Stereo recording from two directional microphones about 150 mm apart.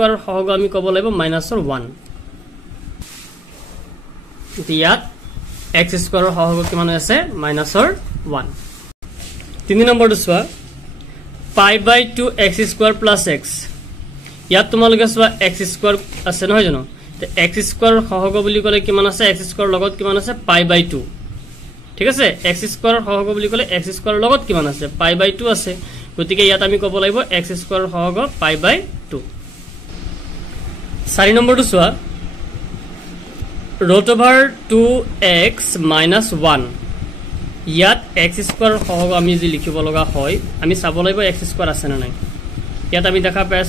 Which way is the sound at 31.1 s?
Centre (ahead or behind).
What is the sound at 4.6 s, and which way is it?
Speech, 20° right (ahead or behind).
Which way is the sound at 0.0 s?
5° right (ahead or behind).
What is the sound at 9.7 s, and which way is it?
A man's voice, 10° right (ahead or behind).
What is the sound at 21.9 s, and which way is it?
Speech, centre (ahead or behind).